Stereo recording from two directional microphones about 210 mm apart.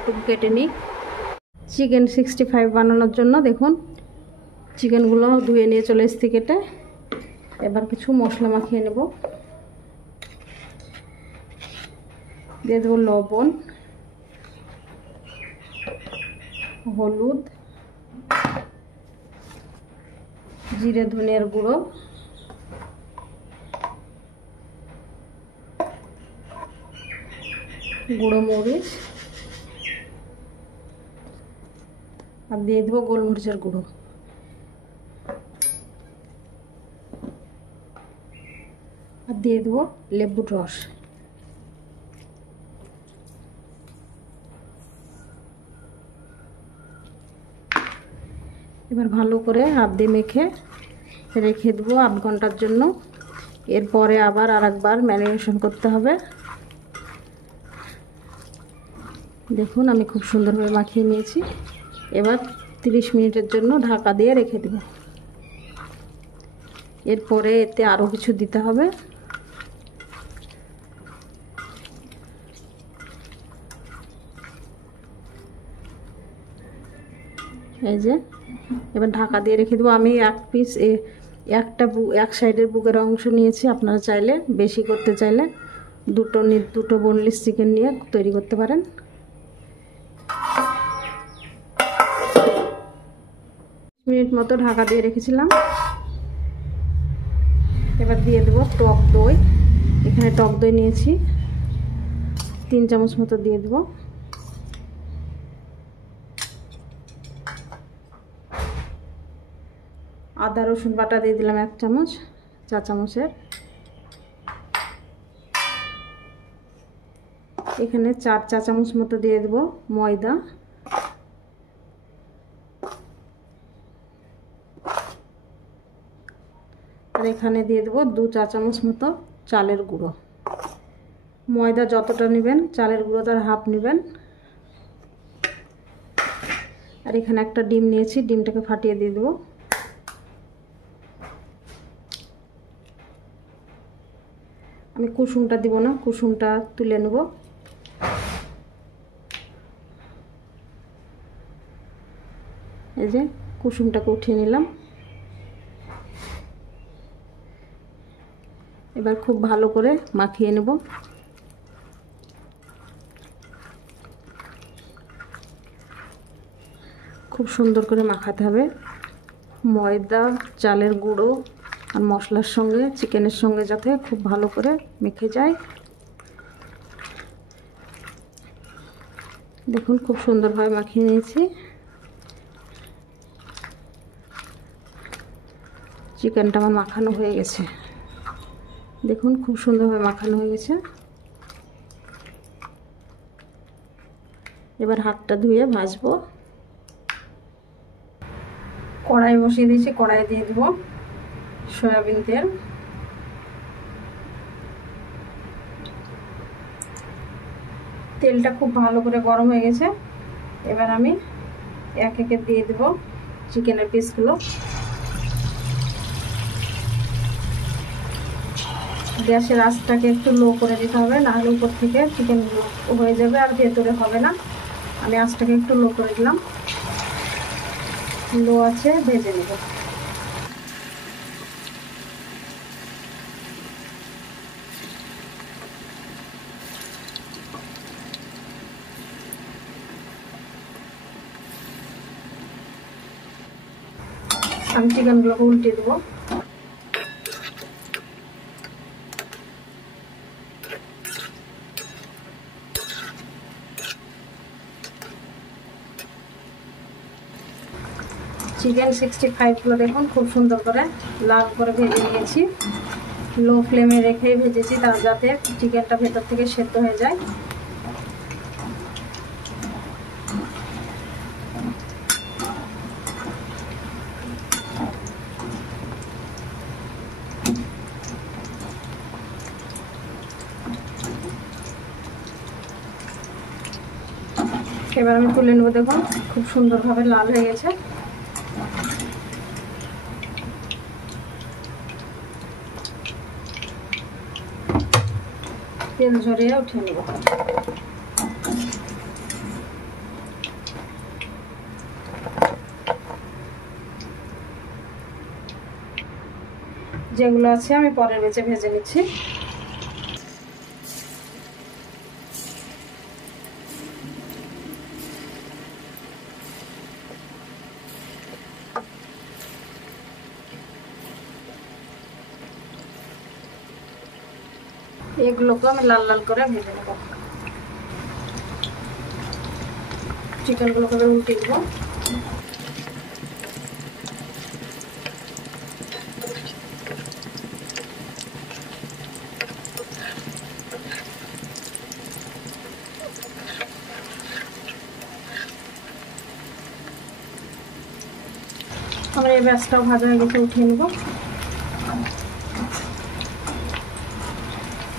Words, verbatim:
কেটে নিই। Chicken sixty five বানানোর জন্য দেখুন চিকেনগুলো ধুয়ে নিয়ে চলে এসেছি কেটে। এবার কিছু মশলা মাখিয়ে নেব। দিয়ে দেবো লবণ, হলুদ, জিরে ধনিয়ার গুঁড়ো, গুঁড়ো মরিচ আর দিয়ে দেবো গোলমরিচের গুঁড়ো। আর দিয়ে দেবো লেবুর রস। এবার ভালো করে হাত দিয়ে মেখে রেখে দেবো আধ ঘন্টার জন্য। এরপরে আবার আর একবার ম্যারিনেশন করতে হবে। দেখুন আমি খুব সুন্দরভাবে মাখিয়ে নিয়েছি। এবার তিরিশ মিনিটের জন্য ঢাকা দিয়ে রেখে দেব। এরপরে এতে আরও কিছু দিতে হবে। এই যে এবার ঢাকা দিয়ে রেখে দেবো। আমি এক পিস একটা এক সাইডের বুকের অংশ নিয়েছি। আপনারা চাইলে বেশি করতে চাইলে দুটো দুটো বোনলেস চিকেন নিয়ে তৈরি করতে পারেন। মিনিট মতো ঢাকা দিয়ে রেখেছিলাম। এবার দিয়ে দেবো টক দই। এখানে টক দই নিয়েছি, তিন চামচ মতো দিয়ে দেবো। আদা রসুন বাটা দিয়ে দিলাম এক চামচ, চা চামচের। এখানে চার চা চামচ মতো দিয়ে দেবো ময়দা। আর এখানে দিয়ে দেবো দু চা চামচ মতো চালের গুঁড়ো। ময়দা যতটা নেবেন চালের গুঁড়ো তার হাফ নেবেন। আর এখানে একটা ডিম নিয়েছি, ডিমটাকে ফাটিয়ে দিয়ে দেবো। আমি কুসুমটা দিব না, কুসুমটা তুলে নেব। এই যে কুসুমটাকে উঠিয়ে নিলাম। এবার খুব ভালো করে মাখিয়ে নেব। খুব সুন্দর করে মাখাতে হবে। ময়দা, চালের গুঁড়ো আর মশলার সঙ্গে চিকেনের সঙ্গে যাতে খুব ভালো করে মেখে যায়। দেখুন খুব সুন্দরভাবে মাখিয়ে নিয়েছি। চিকেনটা আমার মাখানো হয়ে গেছে। দেখুন খুব সুন্দরভাবে মাখানো হয়ে গেছে। এবার হাতটা ধুয়ে ভাজবো। কড়াই বসিয়ে দিয়েছি, কড়াই দিয়ে দেবো সয়াবিন তেল। তেলটা খুব ভালো করে গরম হয়ে গেছে। এবার আমি এক একে দিয়ে দেব চিকেনের পিসগুলো। গ্যাসের আঁচটাকে একটু লো করে দিতে হবে, নাহলে উপর থেকে চিকেনগুলো হয়ে যাবে আর ভেতরে হবে না। আমি আঁচটাকে একটু লো করে দিলাম, লো আছে ভেজে নেব। আমি চিকেনগুলোকে উল্টে দেবো। চিকেন সিক্সটি ফাইভগুলো দেখুন খুব সুন্দর করে লাল করে ভেজে নিয়েছি। লো ফ্লেমে রেখে ভেজেছি, তার যাতে চিকেনটা ভেতর থেকে সেদ্ধ হয়ে যায়। এবার আমি তুলে নেবো। দেখুন খুব সুন্দরভাবে লাল হয়ে গেছে। তেল ঝরিয়ে উঠিয়ে নেব। যেগুলো আছে আমি পরের বেচে ভেজে নিচ্ছি। এগুলোকে আমি লাল লাল করে ভেজে নেব। চিকেনগুলোকে উল্টে দেব। আমার এই ব্যাসটাও ভাজা হয়ে গেছে, উঠিয়ে নেব।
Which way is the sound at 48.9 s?
45° right (ahead or behind).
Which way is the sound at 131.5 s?
50° right (ahead or behind).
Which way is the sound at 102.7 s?
50° right (ahead or behind).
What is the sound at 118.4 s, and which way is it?
A woman's voice, 50° right (ahead or behind).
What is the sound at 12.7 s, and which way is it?
A woman's voice, 45° right (ahead or behind).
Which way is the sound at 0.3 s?
50° right (ahead or behind).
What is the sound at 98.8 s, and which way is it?
A woman's voice, 50° right (ahead or behind).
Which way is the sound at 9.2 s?
45° right (ahead or behind).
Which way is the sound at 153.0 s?
45° right (ahead or behind).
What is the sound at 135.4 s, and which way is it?
Tick-tock, 30° right (ahead or behind).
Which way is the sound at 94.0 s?
45° right (ahead or behind).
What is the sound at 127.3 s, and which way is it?
A woman's voice, 50° right (ahead or behind).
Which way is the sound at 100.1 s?
50° right (ahead or behind).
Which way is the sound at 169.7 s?
50° right (ahead or behind).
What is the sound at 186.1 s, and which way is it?
Speech, 50° right (ahead or behind).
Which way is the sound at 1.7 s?
45° right (ahead or behind).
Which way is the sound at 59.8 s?
40° right (ahead or behind).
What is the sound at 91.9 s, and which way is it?
Music, 5° left (ahead or behind).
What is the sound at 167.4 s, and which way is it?
Speech, 50° right (ahead or behind).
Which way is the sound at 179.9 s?
50° right (ahead or behind).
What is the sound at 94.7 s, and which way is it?
A woman's voice, 45° right (ahead or behind).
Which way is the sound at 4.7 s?
40° right (ahead or behind).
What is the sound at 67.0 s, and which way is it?
Speech, 50° right (ahead or behind).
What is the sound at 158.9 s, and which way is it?
Speech, 50° right (ahead or behind).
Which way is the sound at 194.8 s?
55° right (ahead or behind).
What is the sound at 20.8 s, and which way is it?
A woman's voice, 45° right (ahead or behind).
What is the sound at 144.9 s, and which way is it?
Speech, 45° right (ahead or behind).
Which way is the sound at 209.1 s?
55° right (ahead or behind).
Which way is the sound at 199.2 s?
50° right (ahead or behind).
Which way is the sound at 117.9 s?
50° right (ahead or behind).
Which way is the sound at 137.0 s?
50° right (ahead or behind).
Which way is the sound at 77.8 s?
45° right (ahead or behind).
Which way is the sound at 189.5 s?
50° right (ahead or behind).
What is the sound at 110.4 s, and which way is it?
A woman's voice, 50° right (ahead or behind).